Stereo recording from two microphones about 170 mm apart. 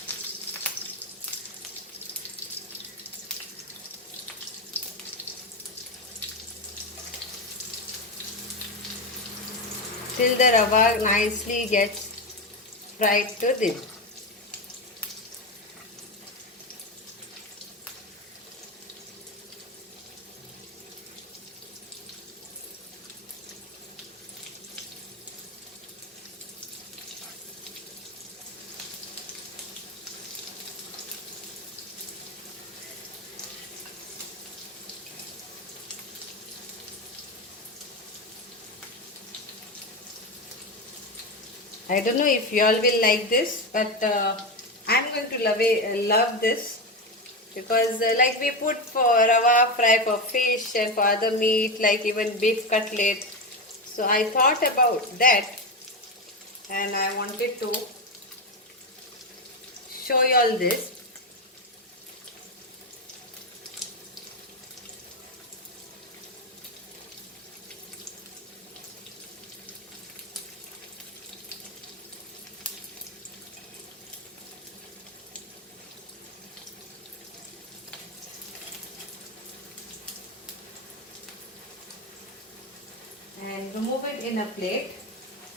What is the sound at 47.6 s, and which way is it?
Speech, 55° left (ahead or behind).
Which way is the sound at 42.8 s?
60° left (ahead or behind).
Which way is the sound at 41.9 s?
55° left (ahead or behind).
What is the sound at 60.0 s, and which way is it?
A woman's voice, 60° left (ahead or behind).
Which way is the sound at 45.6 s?
65° left (ahead or behind).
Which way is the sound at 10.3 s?
45° left (ahead or behind).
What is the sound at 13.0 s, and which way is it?
Speech, 50° left (ahead or behind).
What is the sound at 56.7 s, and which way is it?
A woman's voice, 60° left (ahead or behind).